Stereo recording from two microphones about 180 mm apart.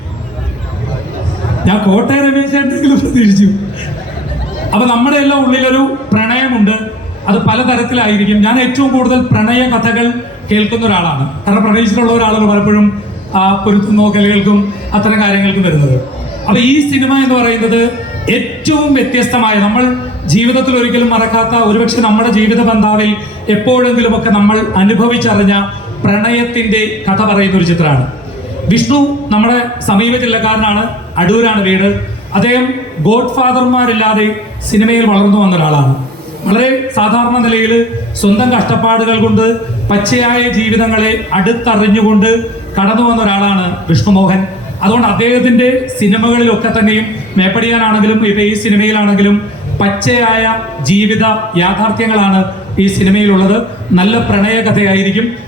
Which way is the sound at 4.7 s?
30° left (ahead or behind).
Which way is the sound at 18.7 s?
30° left (ahead or behind).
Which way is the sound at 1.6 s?
30° left (ahead or behind).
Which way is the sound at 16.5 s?
30° left (ahead or behind).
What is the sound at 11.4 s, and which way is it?
A man's voice, 30° left (ahead or behind).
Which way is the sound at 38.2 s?
30° left (ahead or behind).